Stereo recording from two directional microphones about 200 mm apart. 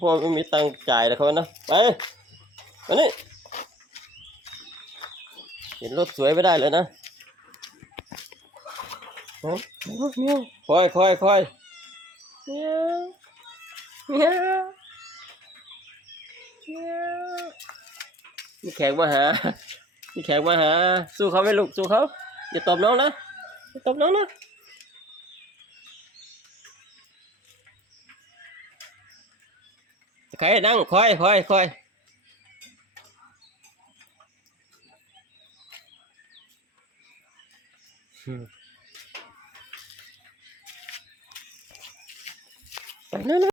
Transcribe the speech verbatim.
พ่อไม่มีตังค์จ่ายแล้วเขานะไปอันนี้เห็นรถสวยไม่ได้เลยนะคอยคอยคอยเงี้ยเงี้ยเงี้ยมีแขกมาหามีแขกมาหาสู้เขาไม่ลุกสู้เขาอย่าตบน้องนะอย่าตบน้องนะใครนั่งคอยคอยคอยไปนั่น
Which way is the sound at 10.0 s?
30° right (ahead or behind).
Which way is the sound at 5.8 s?
15° right (ahead or behind).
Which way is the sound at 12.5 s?
20° right (ahead or behind).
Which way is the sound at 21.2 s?
10° right (ahead or behind).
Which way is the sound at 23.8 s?
35° right (ahead or behind).